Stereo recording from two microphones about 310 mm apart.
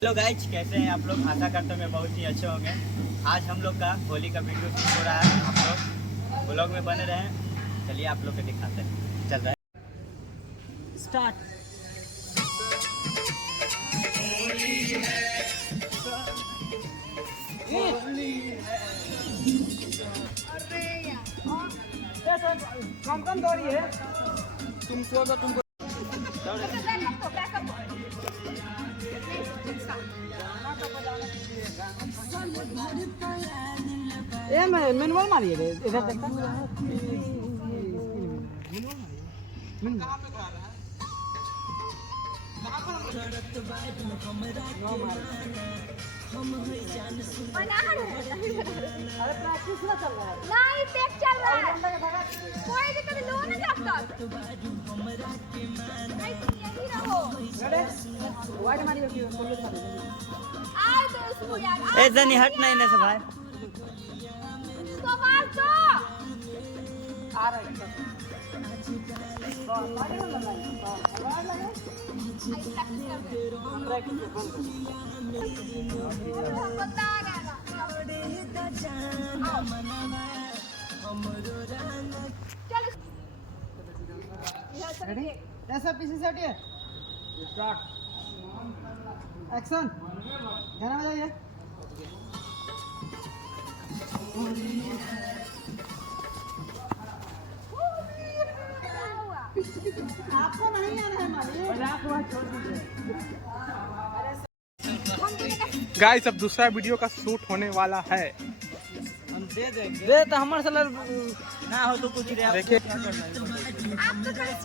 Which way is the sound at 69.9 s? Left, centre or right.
Centre.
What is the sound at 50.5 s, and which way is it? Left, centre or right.
Speech, centre.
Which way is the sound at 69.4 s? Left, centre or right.
Centre.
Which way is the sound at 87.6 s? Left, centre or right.
Centre.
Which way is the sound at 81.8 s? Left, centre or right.
Centre.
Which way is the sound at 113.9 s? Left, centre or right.
Centre.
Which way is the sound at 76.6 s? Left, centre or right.
Centre.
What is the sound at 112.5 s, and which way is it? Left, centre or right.
Speech, centre.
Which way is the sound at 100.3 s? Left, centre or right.
Right.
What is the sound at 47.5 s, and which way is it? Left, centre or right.
Speech, centre.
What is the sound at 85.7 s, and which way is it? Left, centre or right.
Speech, right.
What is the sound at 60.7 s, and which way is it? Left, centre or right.
A child's voice, centre.